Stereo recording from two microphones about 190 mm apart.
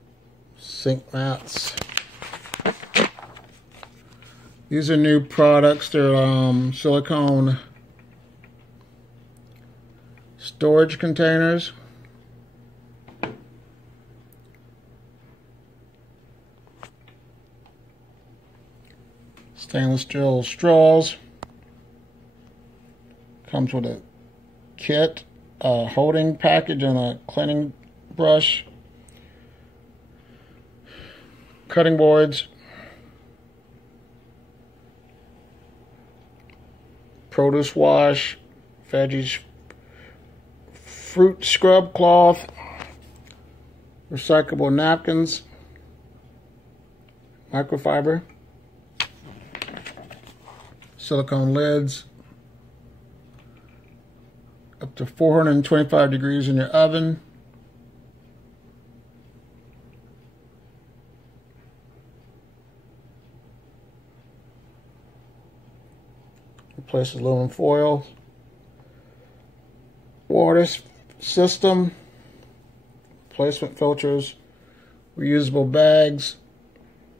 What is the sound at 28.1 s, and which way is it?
Speech, 25° right (ahead or behind).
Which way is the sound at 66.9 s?
5° left (ahead or behind).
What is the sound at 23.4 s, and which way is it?
A man's voice, 5° right (ahead or behind).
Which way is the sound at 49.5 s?
45° left (ahead or behind).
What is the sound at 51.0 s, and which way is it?
Speech, 5° left (ahead or behind).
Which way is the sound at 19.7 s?
5° right (ahead or behind).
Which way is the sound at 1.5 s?
10° right (ahead or behind).